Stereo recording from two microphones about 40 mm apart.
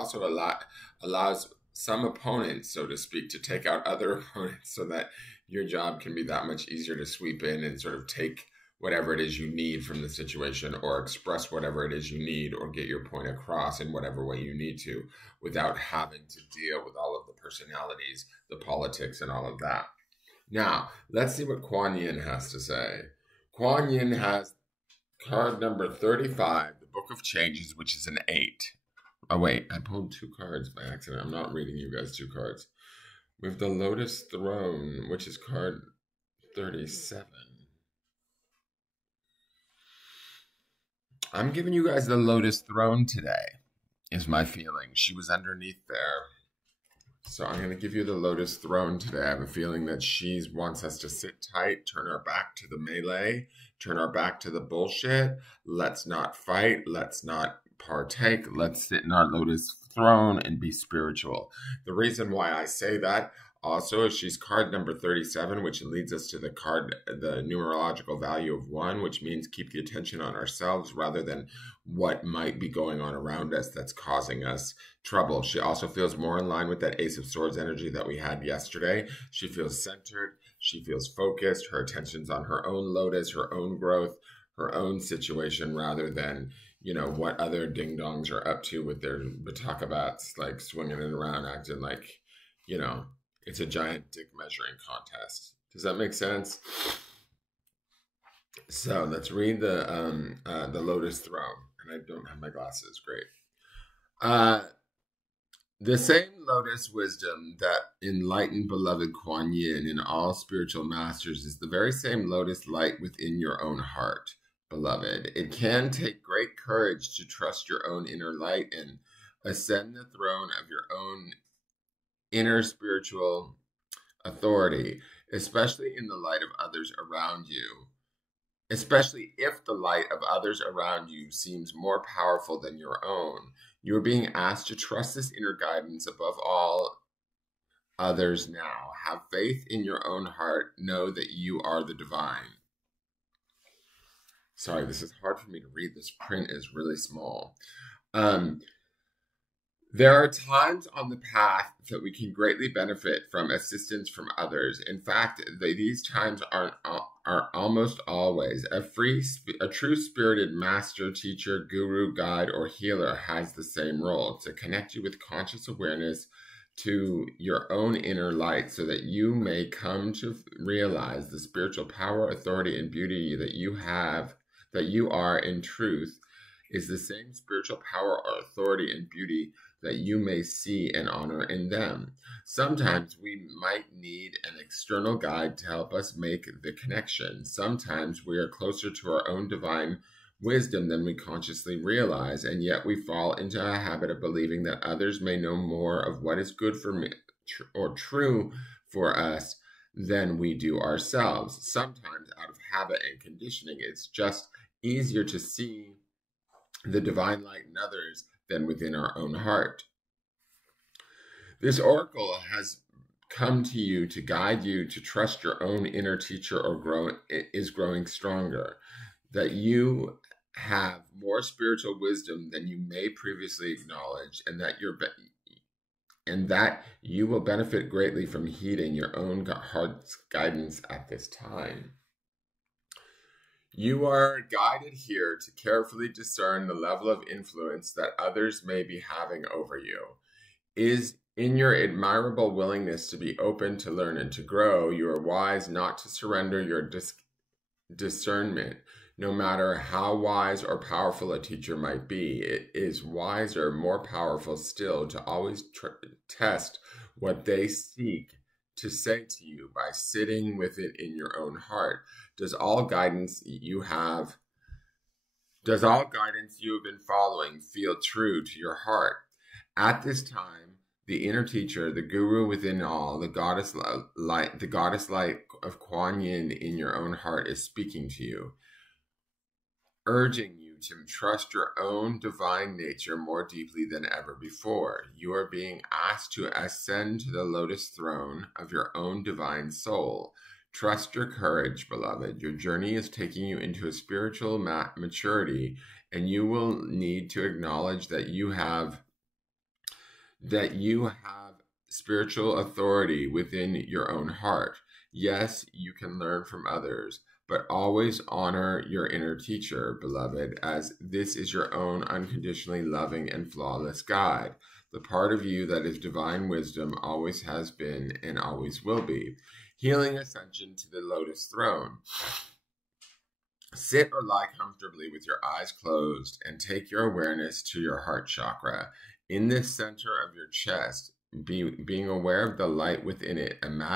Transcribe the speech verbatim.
also allow, allows some opponents, so to speak, to take out other opponents so that your job can be that much easier to sweep in and sort of take whatever it is you need from the situation, or express whatever it is you need, or get your point across in whatever way you need to, without having to deal with all of the personalities, the politics, and all of that. Now, let's see what Kuan Yin has to say. Kuan Yin has card number thirty-five, the Book of Changes, which is an eight. Oh, wait, I pulled two cards by accident. I'm not reading you guys two cards. We have the Lotus Throne, which is card thirty-seven. I'm giving you guys the Lotus Throne today, is my feeling. She was underneath there. So I'm going to give you the Lotus Throne today. I have a feeling that she wants us to sit tight, turn our back to the melee, turn our back to the bullshit. Let's not fight. Let's not partake. Let's sit in our Lotus Throne and be spiritual. The reason why I say that also is she's card number thirty-seven, which leads us to the card, the numerological value of one, which means keep the attention on ourselves rather than what might be going on around us that's causing us trouble. She also feels more in line with that Ace of Swords energy that we had yesterday. She feels centered. She feels focused. Her attention's on her own lotus, her own growth, her own situation, rather than, you know, what other ding-dongs are up to with their bataka bats, like swinging it around, acting like, you know, it's a giant dick measuring contest. Does that make sense? So let's read the um, uh, the Lotus Throne. And I don't have my glasses. Great. Uh, the same Lotus wisdom that enlightened beloved Kuan Yin and all spiritual masters is the very same Lotus light within your own heart, beloved. It can take great courage to trust your own inner light and ascend the throne of your own inner spiritual authority, especially in the light of others around you, especially if the light of others around you seems more powerful than your own. You are being asked to trust this inner guidance above all others now. Have faith in your own heart. Know that you are the divine. Sorry, this is hard for me to read. This print is really small. Um, There are times on the path that we can greatly benefit from assistance from others. In fact, they, these times are, are almost always. A free, a true-spirited master, teacher, guru, guide, or healer has the same role, to connect you with conscious awareness to your own inner light so that you may come to realize the spiritual power, authority, and beauty that you have, that you are in truth, is the same spiritual power or authority and beauty that you may see and honor in them. Sometimes we might need an external guide to help us make the connection. Sometimes we are closer to our own divine wisdom than we consciously realize, and yet we fall into a habit of believing that others may know more of what is good for me tr- or true for us than we do ourselves. Sometimes out of habit and conditioning, it's just easier to see the divine light in others than within our own heart. This oracle has come to you to guide you to trust your own inner teacher or grow is growing stronger, that you have more spiritual wisdom than you may previously acknowledge, and that you're and that you will benefit greatly from heeding your own heart's guidance at this time. You are guided here to carefully discern the level of influence that others may be having over you. Is in your admirable willingness to be open to learn and to grow, you are wise not to surrender your dis- discernment, no matter how wise or powerful a teacher might be. It is wiser, more powerful still, to always tr- test what they seek to say to you by sitting with it in your own heart. Does all guidance you have, does all guidance you have been following feel true to your heart? At this time, the inner teacher, the guru within all, the goddess light, the goddess light of Kuan Yin in your own heart is speaking to you, urging you to trust your own divine nature more deeply than ever before. You are being asked to ascend to the lotus throne of your own divine soul. Trust your courage, beloved. Your journey is taking you into a spiritual maturity, and you will need to acknowledge that you have that you have spiritual authority within your own heart. Yes, you can learn from others, but always honor your inner teacher, beloved, as this is your own unconditionally loving and flawless guide. The part of you that is divine wisdom always has been and always will be. Healing ascension to the lotus throne. Sit or lie comfortably with your eyes closed and take your awareness to your heart chakra. In this center of your chest, be, being aware of the light within it, imagine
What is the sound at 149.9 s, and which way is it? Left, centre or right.
Speech, right.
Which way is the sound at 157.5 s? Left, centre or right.
Centre.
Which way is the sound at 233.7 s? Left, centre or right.
Centre.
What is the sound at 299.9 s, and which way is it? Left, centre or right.
Sigh, centre.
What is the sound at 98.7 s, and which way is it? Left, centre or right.
Speech, centre.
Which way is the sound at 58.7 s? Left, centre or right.
Left.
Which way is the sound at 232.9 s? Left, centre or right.
Centre.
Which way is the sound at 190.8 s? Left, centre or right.
Centre.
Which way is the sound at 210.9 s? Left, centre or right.
Centre.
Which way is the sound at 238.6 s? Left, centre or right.
Centre.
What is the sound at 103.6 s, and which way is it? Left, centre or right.
Throat clearing, centre.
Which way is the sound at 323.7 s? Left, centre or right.
Centre.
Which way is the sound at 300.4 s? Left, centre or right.
Centre.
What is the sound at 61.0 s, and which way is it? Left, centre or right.
Speech, left.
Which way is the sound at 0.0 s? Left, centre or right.
Centre.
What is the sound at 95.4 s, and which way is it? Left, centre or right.
Speech, centre.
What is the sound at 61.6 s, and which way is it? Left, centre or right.
Speech, centre.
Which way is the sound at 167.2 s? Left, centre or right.
Right.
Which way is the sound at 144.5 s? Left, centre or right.
Centre.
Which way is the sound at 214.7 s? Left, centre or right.
Centre.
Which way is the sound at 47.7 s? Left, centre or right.
Centre.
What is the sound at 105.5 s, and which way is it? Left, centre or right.
Speech, centre.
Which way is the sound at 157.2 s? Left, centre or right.
Centre.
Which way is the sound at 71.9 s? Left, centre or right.
Centre.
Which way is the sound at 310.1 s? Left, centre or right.
Centre.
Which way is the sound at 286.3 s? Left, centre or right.
Centre.